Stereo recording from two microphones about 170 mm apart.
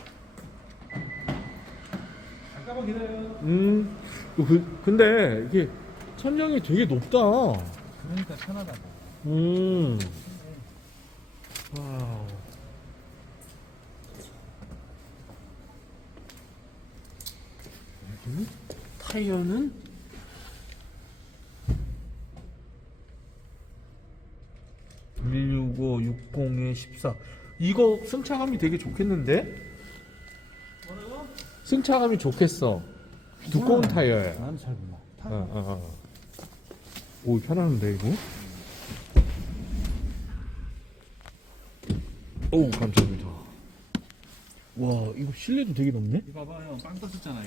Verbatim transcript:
잠깐만 기다려. 음. 그, 근데 이게 천정이 되게 높다. 그러니까 편하다고. 음. 와우. 타이어는 일육오 육공에 십사. 이거 승차감이 되게 좋겠는데? 뭐라고? 승차감이 좋겠어. 두꺼운 타이어야. 나는 잘 몰라. 타. 어, 어, 어. 오, 편한데 이거? 오, 감사합니다. 와, 이거 실내도 되게 넓네? 이거 봐봐 형, 빵 떴었잖아 이거.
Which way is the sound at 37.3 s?
20° left (ahead or behind).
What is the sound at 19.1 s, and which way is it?
Speech, 20° left (ahead or behind).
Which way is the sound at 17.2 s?
15° right (ahead or behind).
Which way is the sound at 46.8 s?
45° right (ahead or behind).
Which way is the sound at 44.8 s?
55° right (ahead or behind).